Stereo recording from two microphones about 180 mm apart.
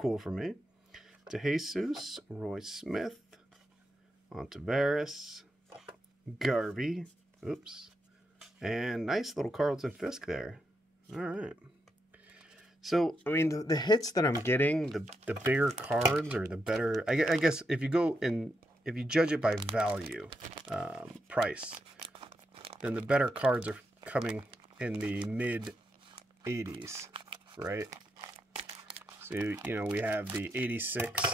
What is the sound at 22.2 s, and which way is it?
Tearing, 30° right (ahead or behind).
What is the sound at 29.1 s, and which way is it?
Speech, 10° right (ahead or behind).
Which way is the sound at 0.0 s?
Centre (ahead or behind).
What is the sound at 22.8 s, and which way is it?
Speech, 5° right (ahead or behind).